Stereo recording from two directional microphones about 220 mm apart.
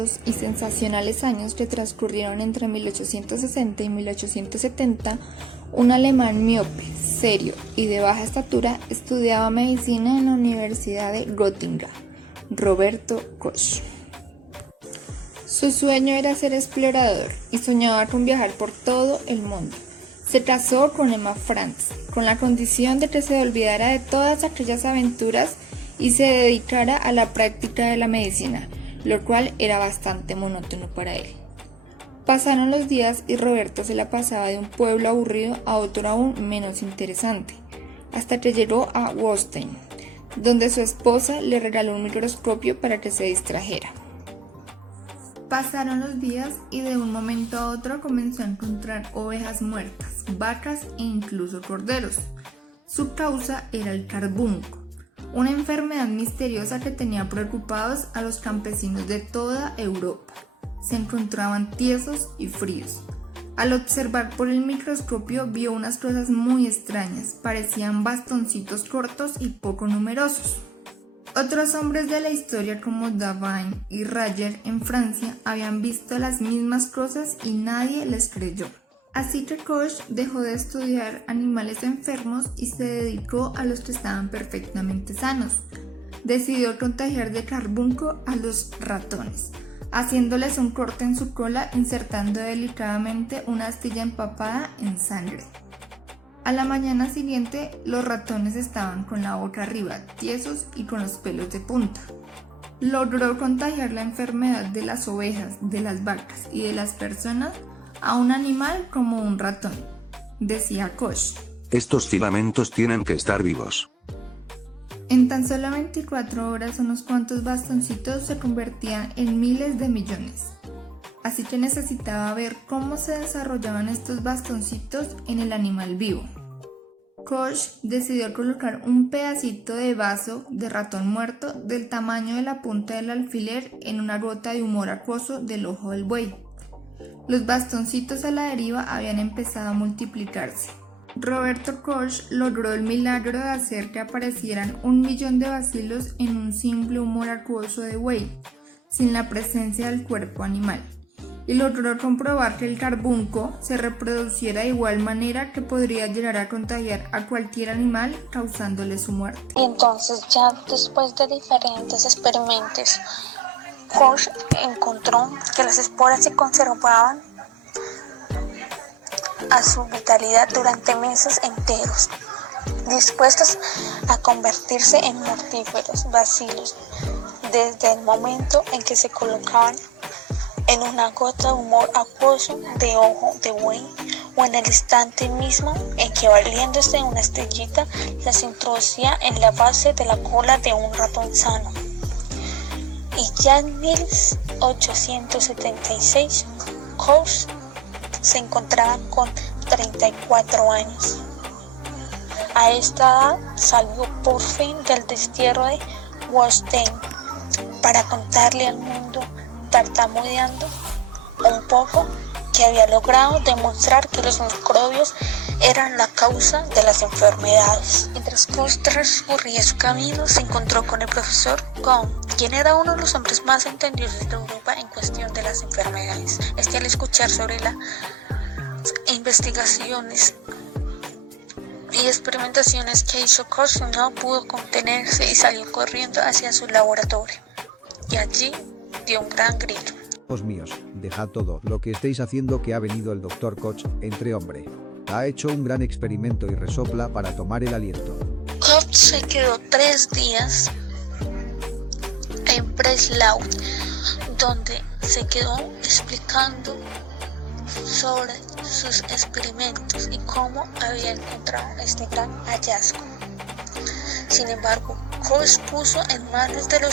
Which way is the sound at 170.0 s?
40° right (ahead or behind).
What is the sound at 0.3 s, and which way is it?
A woman's voice, 20° right (ahead or behind).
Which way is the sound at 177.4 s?
Centre (ahead or behind).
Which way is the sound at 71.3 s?
5° right (ahead or behind).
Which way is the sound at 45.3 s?
5° right (ahead or behind).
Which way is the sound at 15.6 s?
25° right (ahead or behind).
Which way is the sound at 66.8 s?
5° right (ahead or behind).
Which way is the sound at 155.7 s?
10° right (ahead or behind).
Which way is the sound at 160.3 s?
40° right (ahead or behind).